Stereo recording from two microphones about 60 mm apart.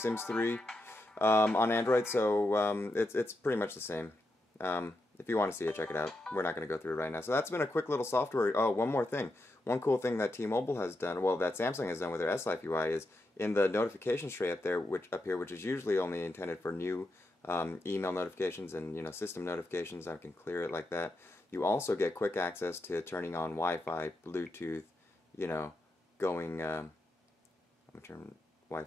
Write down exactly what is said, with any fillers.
Sims three um, on Android, so um, it's, it's pretty much the same. Um, if you want to see it, check it out. We're not going to go through it right now. So that's been a quick little software. Oh, one more thing. One cool thing that T-Mobile has done, well, that Samsung has done with their S-Life U I is in the notifications tray up there, which up here, which is usually only intended for new um, email notifications and you know system notifications. I can clear it like that. You also get quick access to turning on Wi-Fi, Bluetooth, you know, going. Um, I'm gonna turn Wi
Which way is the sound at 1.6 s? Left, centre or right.
Left.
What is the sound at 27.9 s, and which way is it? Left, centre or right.
Speech, left.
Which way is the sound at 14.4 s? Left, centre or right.
Left.